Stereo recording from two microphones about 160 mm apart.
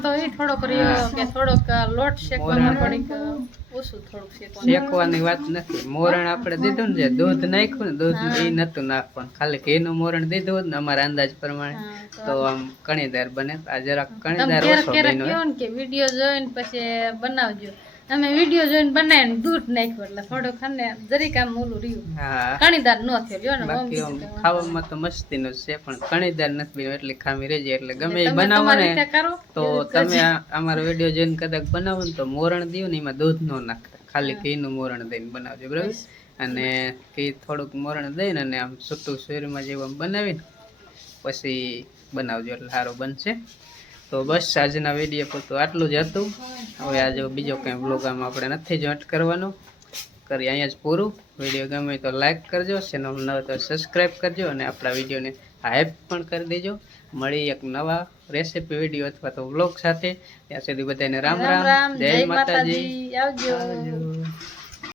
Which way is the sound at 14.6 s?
5° right (ahead or behind).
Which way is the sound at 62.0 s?
5° right (ahead or behind).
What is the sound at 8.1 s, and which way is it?
Speech, 5° right (ahead or behind).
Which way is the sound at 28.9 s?
10° right (ahead or behind).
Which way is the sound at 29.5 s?
5° left (ahead or behind).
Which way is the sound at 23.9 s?
10° left (ahead or behind).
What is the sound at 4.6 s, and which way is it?
Speech, 5° left (ahead or behind).